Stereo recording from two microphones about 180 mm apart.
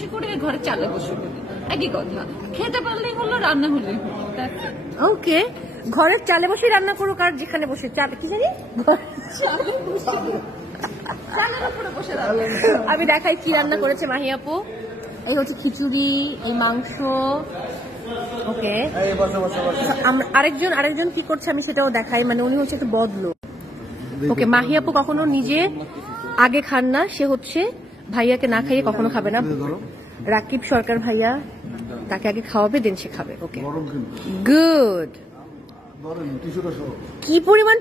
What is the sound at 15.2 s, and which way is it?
A woman's voice, 20° left (ahead or behind).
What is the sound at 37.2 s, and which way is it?
A woman's voice, 10° right (ahead or behind).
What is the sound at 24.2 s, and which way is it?
A woman's voice, centre (ahead or behind).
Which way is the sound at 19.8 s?
15° right (ahead or behind).